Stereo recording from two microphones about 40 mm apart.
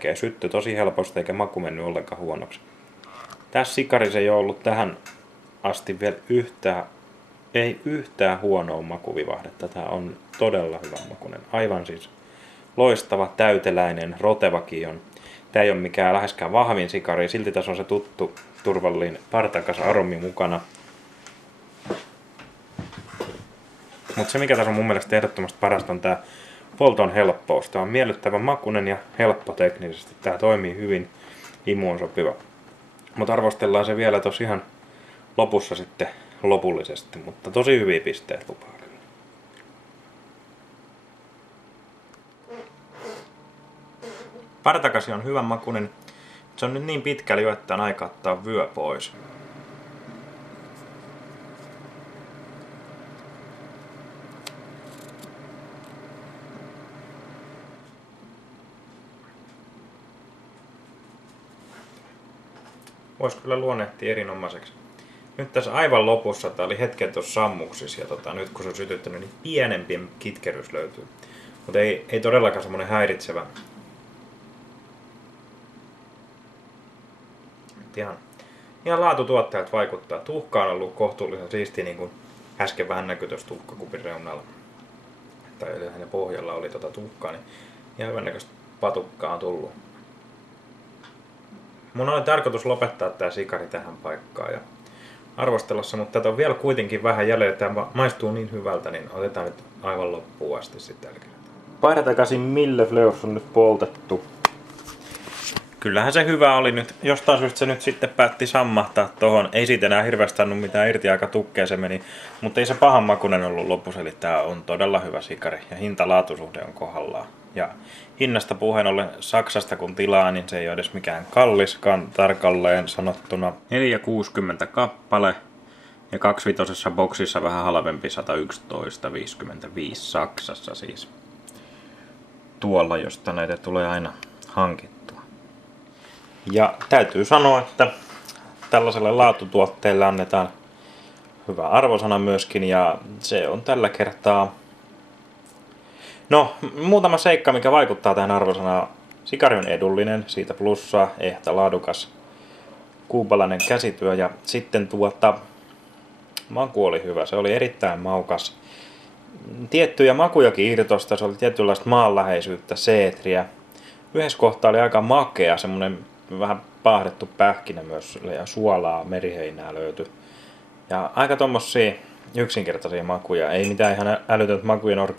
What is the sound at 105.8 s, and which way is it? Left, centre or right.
Speech, centre.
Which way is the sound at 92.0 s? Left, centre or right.
Centre.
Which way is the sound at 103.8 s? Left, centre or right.
Centre.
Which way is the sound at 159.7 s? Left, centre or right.
Centre.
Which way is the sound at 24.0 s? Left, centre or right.
Centre.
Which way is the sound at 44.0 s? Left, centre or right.
Centre.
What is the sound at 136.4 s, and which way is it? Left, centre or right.
Speech, centre.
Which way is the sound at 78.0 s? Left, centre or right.
Centre.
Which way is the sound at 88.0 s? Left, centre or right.
Centre.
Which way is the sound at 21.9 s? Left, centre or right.
Centre.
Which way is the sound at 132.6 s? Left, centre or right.
Centre.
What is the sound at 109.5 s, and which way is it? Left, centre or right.
Speech, centre.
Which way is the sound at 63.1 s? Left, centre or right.
Centre.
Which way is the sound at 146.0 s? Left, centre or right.
Centre.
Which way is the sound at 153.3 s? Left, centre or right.
Centre.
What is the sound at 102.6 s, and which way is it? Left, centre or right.
Speech, centre.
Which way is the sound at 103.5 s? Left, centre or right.
Centre.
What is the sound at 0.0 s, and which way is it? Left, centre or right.
Speech, centre.